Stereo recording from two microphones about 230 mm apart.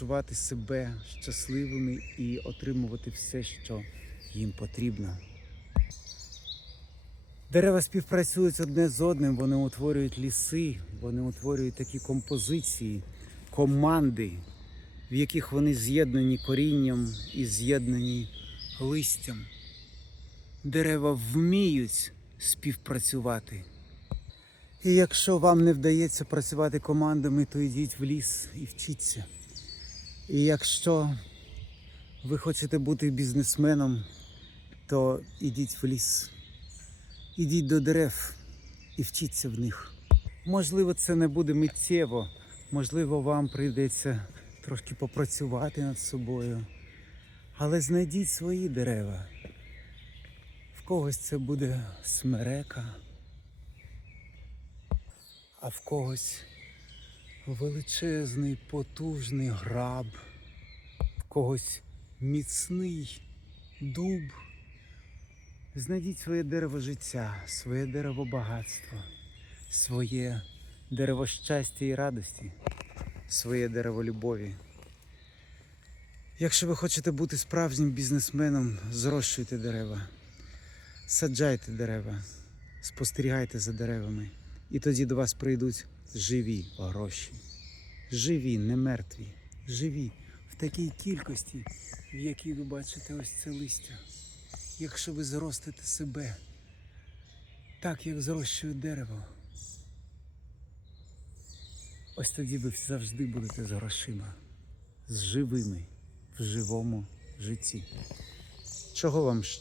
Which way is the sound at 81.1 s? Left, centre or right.
Centre.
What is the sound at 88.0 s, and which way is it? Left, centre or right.
Speech, centre.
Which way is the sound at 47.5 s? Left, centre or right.
Centre.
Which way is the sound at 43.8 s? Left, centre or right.
Centre.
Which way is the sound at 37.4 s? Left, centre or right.
Centre.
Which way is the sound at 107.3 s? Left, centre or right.
Centre.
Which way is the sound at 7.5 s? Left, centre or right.
Centre.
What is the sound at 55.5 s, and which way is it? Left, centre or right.
Speech, centre.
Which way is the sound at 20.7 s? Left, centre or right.
Centre.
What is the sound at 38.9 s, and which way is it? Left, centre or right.
Cricket, centre.